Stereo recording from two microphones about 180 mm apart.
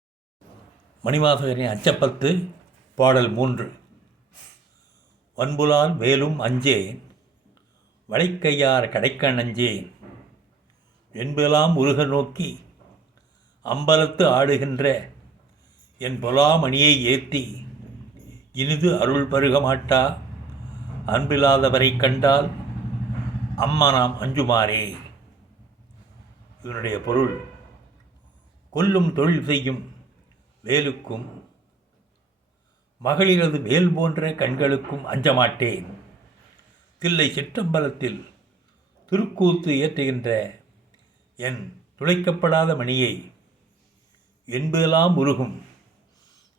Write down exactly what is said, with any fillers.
மணிவாசகரின் அச்சப்பத்து பாடல் மூன்று. வன்புலால் வேலும் அஞ்சேன், வளைக்கையார் கடைக்கண் அஞ்சேன், என்பெல்லாம் உருக நோக்கி அம்பலத்து ஆடுகின்ற என் பொலாமணியை ஏற்றி இனிது அருள் பருக மாட்டா அன்பில்லாதவரை கண்டால் அம்மா நாம் அஞ்சுமாறே. இதனுடைய பொருள், கொல்லும் தொழில் செய்யும் வேலுக்கும் மகளிரது வேல் போன்ற கண்களுக்கும் அஞ்சமாட்டேன். தில்லை சிற்றம்பலத்தில் திருக்கூத்து ஏற்றுகின்ற என் துளைக்கப்படாத மணியை என்பதெல்லாம் உருகும்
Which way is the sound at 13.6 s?
20° left (ahead or behind).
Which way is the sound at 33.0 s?
20° left (ahead or behind).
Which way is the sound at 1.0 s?
25° left (ahead or behind).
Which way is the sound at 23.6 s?
20° left (ahead or behind).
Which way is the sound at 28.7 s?
20° left (ahead or behind).